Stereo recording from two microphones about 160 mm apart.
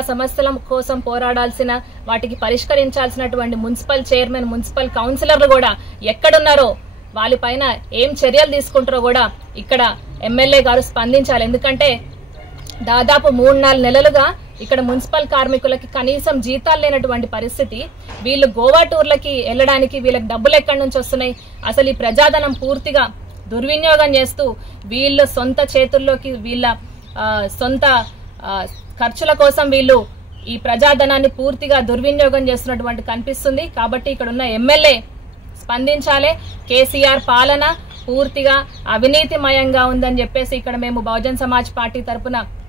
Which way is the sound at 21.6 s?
35° right (ahead or behind).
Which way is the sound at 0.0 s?
35° right (ahead or behind).